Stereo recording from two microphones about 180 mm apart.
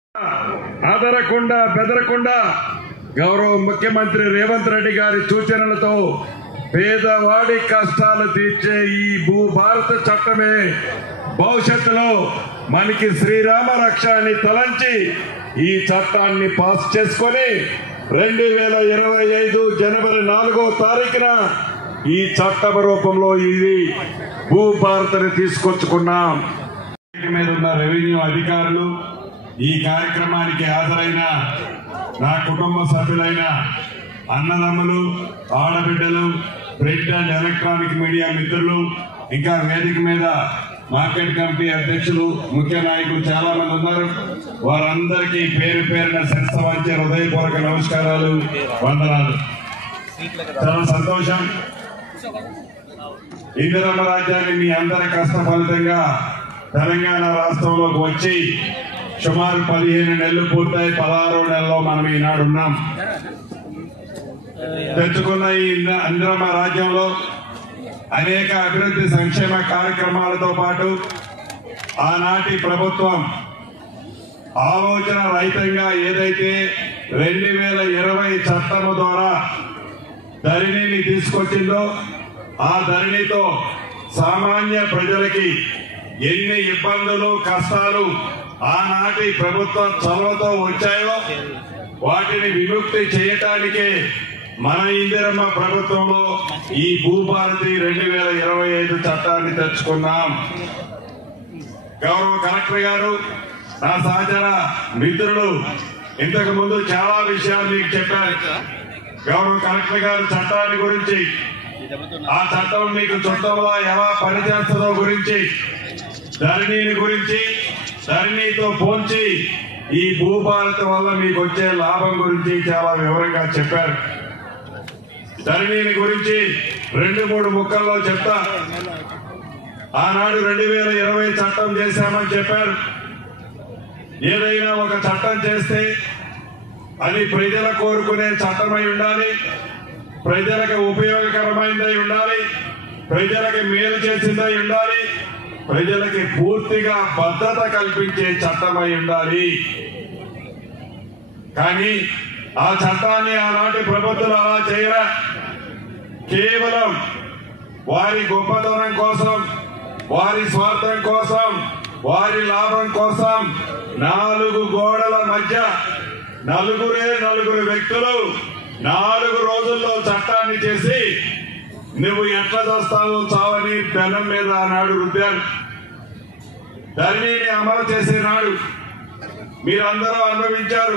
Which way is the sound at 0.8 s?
70° left (ahead or behind).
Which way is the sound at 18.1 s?
50° left (ahead or behind).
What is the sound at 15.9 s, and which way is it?
A man's voice, 50° left (ahead or behind).